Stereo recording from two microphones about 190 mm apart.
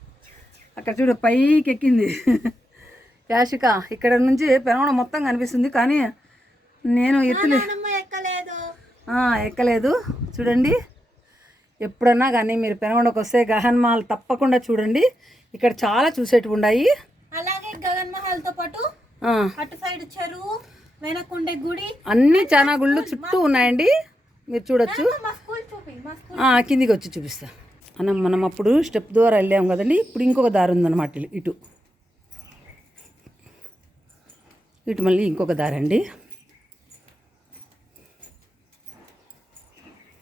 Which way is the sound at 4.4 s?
Centre (ahead or behind).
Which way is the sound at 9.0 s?
5° left (ahead or behind).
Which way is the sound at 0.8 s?
15° left (ahead or behind).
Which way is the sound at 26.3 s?
5° right (ahead or behind).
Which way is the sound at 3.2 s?
20° right (ahead or behind).